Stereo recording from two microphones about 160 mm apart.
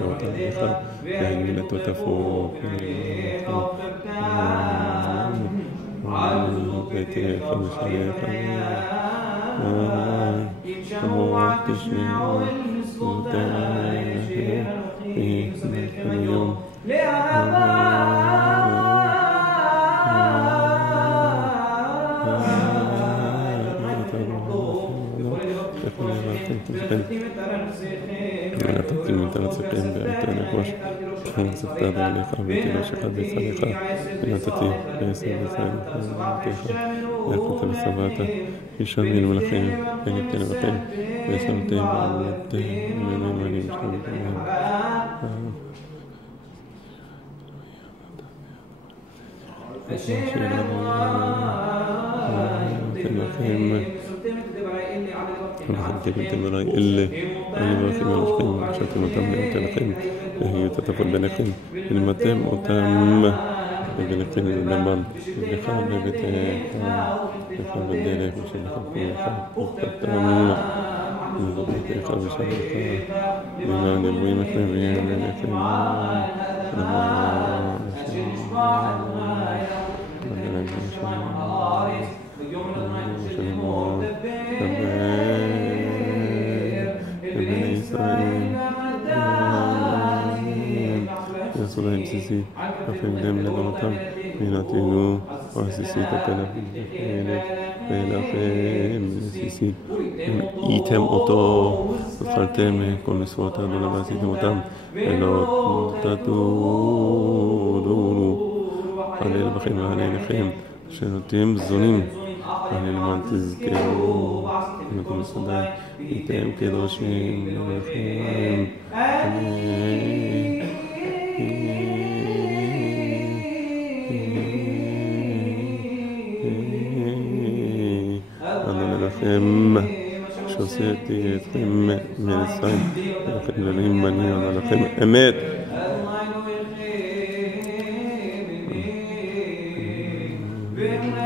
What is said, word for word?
أنا تقدم من تنسقين بأنت نقوش ونسقط عليك ربيتي وشقد بسالقة بنتتي ليس بسالقة لا كنت بالثباتة في شامل الملخين بين التين بقين ليس التين والتين من المني بشامل وحدك انت براي اللي اللي ما في مالش قيمة عشان تمتم انت القيمة هي تتفل بنقيم المتم وتم بنقيم النبض بخاب بتاعك بخاب الدينك وش بخاب وتم بتاعك بشريك بما نبوي مثل بيان بنقيم ابن إسرائيل يا صلاة سيسي أفهم دم لغمتهم من أتينو وحسيسي تقنى بين أفهم سيسي إيتم أوتو سخرتم كل مسوات أدونا باسيتم أوتم إلو تتودونو علي البخيم وعلي الخيم شنوتهم زونين علي المال تذكروا إنكم الصداي إيتم كدوشين الخيم أنا الخيم شوسيتي خيم من الصيد لكن الخيم مني أنا الخيم أمات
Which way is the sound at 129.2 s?
25° left (ahead or behind).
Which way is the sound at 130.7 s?
25° left (ahead or behind).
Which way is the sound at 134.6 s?
25° left (ahead or behind).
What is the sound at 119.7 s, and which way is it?
A capella, 25° left (ahead or behind).